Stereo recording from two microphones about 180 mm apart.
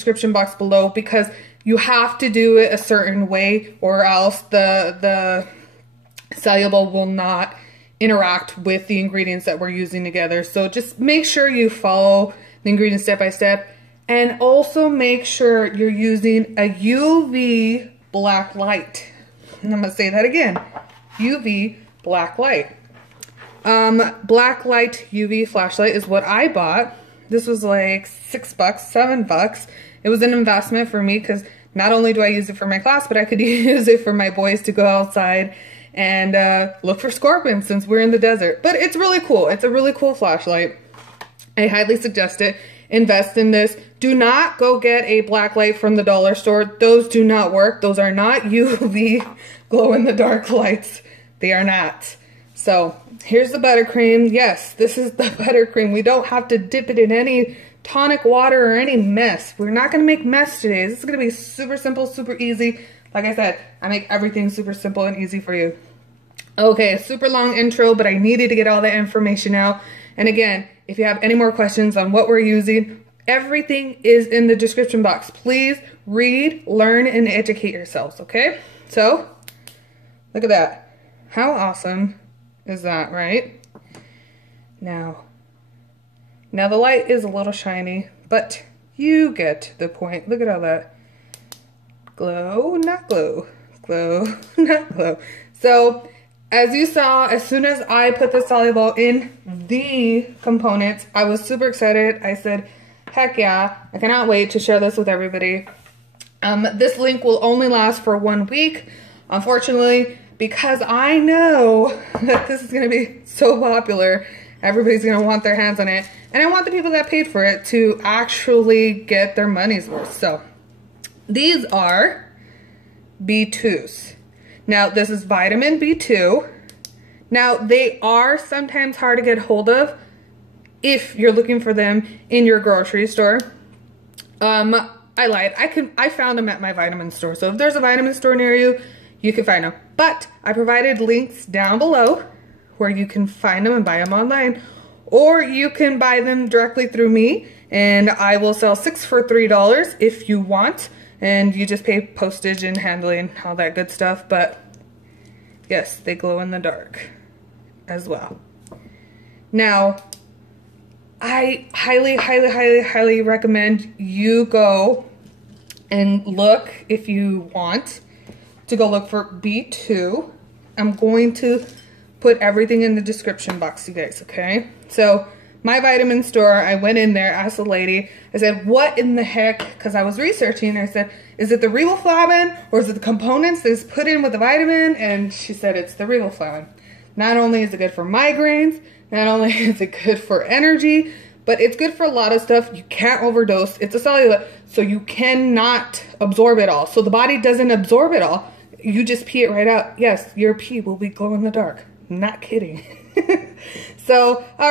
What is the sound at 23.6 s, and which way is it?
Speech, 50° right (ahead or behind).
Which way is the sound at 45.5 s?
50° right (ahead or behind).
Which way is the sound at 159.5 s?
50° right (ahead or behind).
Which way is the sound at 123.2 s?
50° right (ahead or behind).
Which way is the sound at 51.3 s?
50° right (ahead or behind).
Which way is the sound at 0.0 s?
45° right (ahead or behind).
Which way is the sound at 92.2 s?
55° right (ahead or behind).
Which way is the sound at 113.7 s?
50° right (ahead or behind).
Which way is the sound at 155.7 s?
50° right (ahead or behind).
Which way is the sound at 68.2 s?
55° right (ahead or behind).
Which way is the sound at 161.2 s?
55° right (ahead or behind).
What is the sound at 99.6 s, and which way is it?
A woman's voice, 40° right (ahead or behind).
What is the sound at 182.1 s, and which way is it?
A woman's voice, 60° right (ahead or behind).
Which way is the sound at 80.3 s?
60° right (ahead or behind).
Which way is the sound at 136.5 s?
50° right (ahead or behind).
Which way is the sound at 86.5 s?
55° right (ahead or behind).